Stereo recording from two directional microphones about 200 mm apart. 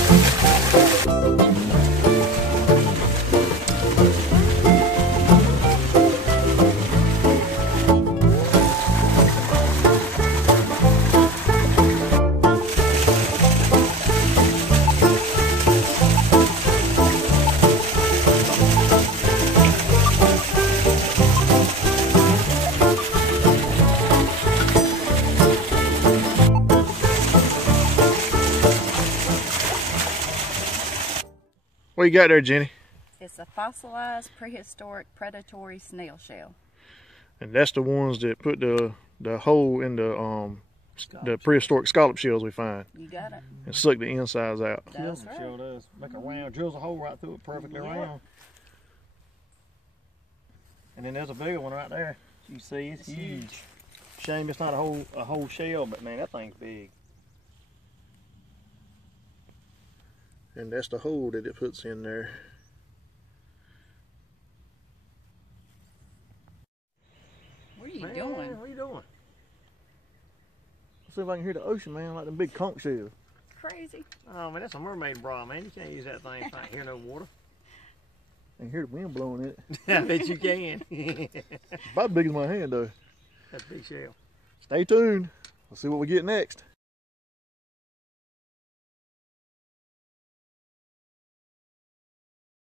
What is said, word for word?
What you got there, Jenny? It's a fossilized prehistoric predatory snail shell. And that's the ones that put the the hole in the um scallop the prehistoric scallop shells we find. You got it. And suck the insides out. That's right. Shell does. Make a round, drills a hole right through it, perfectly yeah. round. And then there's a bigger one right there. You see, it's, it's huge. huge. Shame it's not a whole a whole shell, but man, that thing's big. And that's the hole that it puts in there. What are you man, doing? What are you doing? Let's see if I can hear the ocean, man, like them big conch shells. Crazy. Oh, man, that's a mermaid bra, man. You can't use that thing if I can't hear no water. I can hear the wind blowing it. I bet you can. It's about as big as my hand, though. That's a big shell. Stay tuned. Let's see what we get next.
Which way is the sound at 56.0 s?
20° right (ahead or behind).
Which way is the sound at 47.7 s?
35° right (ahead or behind).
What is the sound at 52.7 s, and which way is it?
Speech, centre (ahead or behind).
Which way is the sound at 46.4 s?
25° right (ahead or behind).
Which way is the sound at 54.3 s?
35° right (ahead or behind).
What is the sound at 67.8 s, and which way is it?
Speech, 30° left (ahead or behind).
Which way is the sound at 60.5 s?
Centre (ahead or behind).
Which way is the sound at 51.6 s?
15° right (ahead or behind).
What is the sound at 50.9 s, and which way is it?
Speech, 30° right (ahead or behind).